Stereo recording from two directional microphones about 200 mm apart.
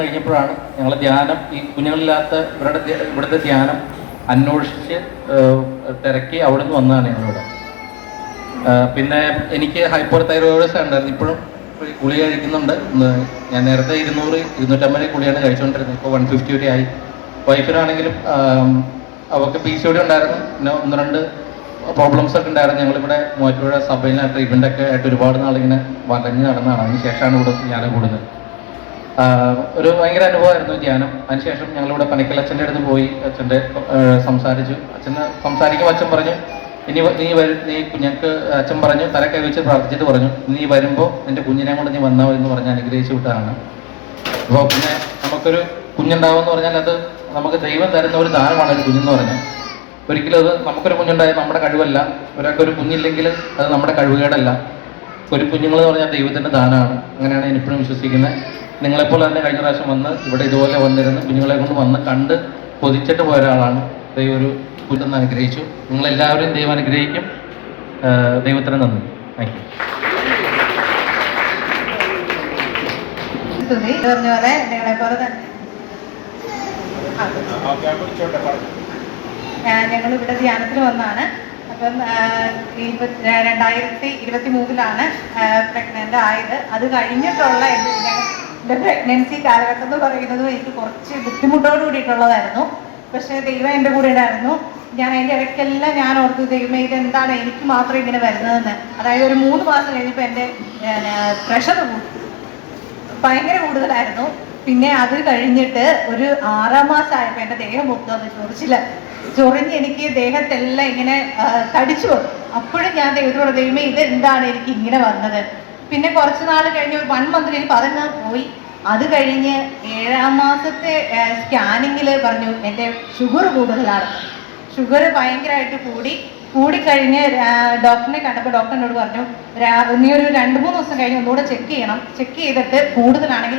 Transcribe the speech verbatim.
കഴിഞ്ഞപ്പോഴാണ് ഞങ്ങൾ ധ്യാനം ഈ കുഞ്ഞുങ്ങളില്ലാത്ത ഇവരുടെ ഇവിടുത്തെ ധ്യാനം അന്വേഷിച്ച് തിരക്കി അവിടെ നിന്ന് വന്നതാണ് ഞങ്ങളിവിടെ. പിന്നെ എനിക്ക് ഹൈപ്പർ തൈറോയിഡ്സ് ഉണ്ടായിരുന്നു. ഇപ്പോഴും ഗുളിക കഴിക്കുന്നുണ്ട്. ഞാൻ നേരത്തെ ഇരുന്നൂറ് ഇരുന്നൂറ്റമ്പത് ഗുളിയാണ് കഴിച്ചുകൊണ്ടിരുന്നത്. ഇപ്പോൾ വൺ ഫിഫ്റ്റി വരെ ആയി. വൈഫിനാണെങ്കിലും അവർക്ക് പി സി ഒ ഡി ഉണ്ടായിരുന്നു. പിന്നെ ഒന്ന് രണ്ട് പ്രോബ്ലംസ് ഒക്കെ ഉണ്ടായിരുന്നു. ഞങ്ങളിവിടെ മൂവാറ്റുപുഴ സഭയിൽ ട്രീറ്റ്മെൻ്റ് ഒക്കെ ആയിട്ട് ഒരുപാട് നാളിങ്ങനെ വലഞ്ഞ് നടന്നതാണ്. അതിന് ശേഷമാണ് ഇവിടെ ധ്യാനം കൂടുന്നത്. ഒരു ഭയങ്കര അനുഭവമായിരുന്നു ധ്യാനം. അതിനുശേഷം ഞങ്ങളിവിടെ പനക്കൽ അച്ഛൻ്റെ അടുത്ത് പോയി അച്ഛൻ്റെ സംസാരിച്ചു. അച്ഛന് സംസാരിക്കുമ്പോൾ അച്ഛൻ പറഞ്ഞു, ഇനി നീ വരും നീ ഞങ്ങൾക്ക് അച്ഛൻ പറഞ്ഞു തല കൈവച്ച് പ്രാർത്ഥിച്ചിട്ട് പറഞ്ഞു, നീ വരുമ്പോൾ നിൻ്റെ കുഞ്ഞിനെ കൊണ്ട് നീ വന്നാൽ എന്ന് പറഞ്ഞ് അനുഗ്രഹിച്ചു വിട്ടതാണ്. അപ്പോൾ പിന്നെ നമുക്കൊരു കുഞ്ഞുണ്ടാവുമെന്ന് പറഞ്ഞാൽ അത് നമുക്ക് ദൈവം തരുന്ന ഒരു ദാനമാണ് ഒരു കുഞ്ഞെന്ന് പറഞ്ഞാൽ. ഒരിക്കലും അത് നമുക്കൊരു കുഞ്ഞുണ്ടായാൽ നമ്മുടെ കഴിവല്ല. ഒരാൾക്ക് ഒരു കുഞ്ഞില്ലെങ്കിൽ അത് നമ്മുടെ കഴിവുകേടല്ല. ഒരു കുഞ്ഞുങ്ങളെന്ന് പറഞ്ഞാൽ ദൈവത്തിൻ്റെ ദാനമാണ്. അങ്ങനെയാണ് ഞാൻ ഇപ്പോഴും വിശ്വസിക്കുന്നത്. നിങ്ങളെപ്പോലെ തന്നെ കഴിഞ്ഞ പ്രാവശ്യം വന്ന് ഇവിടെ ഇതുപോലെ വന്നിരുന്ന് കുഞ്ഞുങ്ങളെ കൊണ്ട് വന്ന് കണ്ട് കൊതിച്ചിട്ട് പോയ ഒരാളാണ്. ദൈവം ഒരു കുഞ്ഞെന്ന് അനുഗ്രഹിച്ചു. നിങ്ങളെല്ലാവരും ദൈവം അനുഗ്രഹിക്കും. ദൈവത്തിന് നന്ദി. Thank you. പറഞ്ഞ പോലെ നിങ്ങളെപ്പോലെ തന്നെ ഞങ്ങളിവിടെ ധ്യാനത്തിന് വന്നാണ്. അപ്പം രണ്ടായിരത്തി ഇരുപത്തി മൂന്നിലാണ് പ്രഗ്നൻ്റ് ആയത്. അത് കഴിഞ്ഞിട്ടുള്ള എൻ്റെ പ്രഗ്നൻസി കാലഘട്ടം എന്ന് പറയുന്നത് എനിക്ക് കുറച്ച് ബുദ്ധിമുട്ടോട് കൂടിയിട്ടുള്ളതായിരുന്നു. പക്ഷേ ദൈവം എൻ്റെ കൂടെ ഉണ്ടായിരുന്നു. ഞാൻ അതിൻ്റെ ഇടയ്ക്കെല്ലാം ഞാൻ ഓർത്തു, ദൈവമേ ഇതെന്താണ് എനിക്ക് മാത്രം ഇങ്ങനെ വരുന്നതെന്ന്. അതായത് ഒരു മൂന്ന് മാസം കഴിഞ്ഞപ്പോൾ എൻ്റെ പ്രഷർ ഭയങ്കര കൂടുതലായിരുന്നു. പിന്നെ അത് കഴിഞ്ഞിട്ട് ഒരു ആറാം മാസം ആയപ്പോൾ എൻ്റെ ദേഹം മൊത്തം അത് ചൊറിച്ചില്ല ചൊറിഞ്ഞ് എനിക്ക് ദേഹത്തെല്ലാം ഇങ്ങനെ തടിച്ചു വന്നു. അപ്പോഴും ഞാൻ ദൈവത്തോട്, ദൈവമേ ഇതെന്താണ് എനിക്ക് ഇങ്ങനെ വന്നത്. പിന്നെ കുറച്ച് നാൾ കഴിഞ്ഞ് വൺ മന്തിൽ എനിക്ക് പതിനാ പോയി. അത് കഴിഞ്ഞ് ഏഴാം മാസത്തെ സ്കാനിങ്ങിൽ പറഞ്ഞു എൻ്റെ ഷുഗർ കൂടുതലാണ്. ഷുഗർ ഭയങ്കരമായിട്ട് കൂടി കൂടിക്കഴിഞ്ഞ് ഡോക്ടറിനെ കണ്ടപ്പോൾ ഡോക്ടറിനോട് പറഞ്ഞു, നീ ഒരു രണ്ട് മൂന്ന് ദിവസം കഴിഞ്ഞ് ഒന്നുകൂടെ ചെക്ക് ചെയ്യണം. ചെക്ക് ചെയ്തിട്ട് കൂടുതലാണെങ്കിൽ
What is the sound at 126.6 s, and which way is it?
A woman's voice, 55° right (ahead or behind).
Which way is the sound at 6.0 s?
55° right (ahead or behind).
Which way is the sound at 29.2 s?
50° right (ahead or behind).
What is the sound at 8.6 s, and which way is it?
A man's voice, 55° right (ahead or behind).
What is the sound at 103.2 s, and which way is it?
A woman's voice, 55° right (ahead or behind).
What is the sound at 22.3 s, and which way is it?
A man's voice, 50° right (ahead or behind).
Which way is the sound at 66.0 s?
30° right (ahead or behind).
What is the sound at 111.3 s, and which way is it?
A woman's voice, 55° right (ahead or behind).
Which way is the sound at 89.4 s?
55° right (ahead or behind).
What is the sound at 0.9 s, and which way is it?
A man's voice, 45° right (ahead or behind).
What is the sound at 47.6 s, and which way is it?
A man's voice, 60° right (ahead or behind).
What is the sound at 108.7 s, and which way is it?
A woman's voice, 50° right (ahead or behind).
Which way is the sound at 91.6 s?
55° right (ahead or behind).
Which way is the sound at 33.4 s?
50° right (ahead or behind).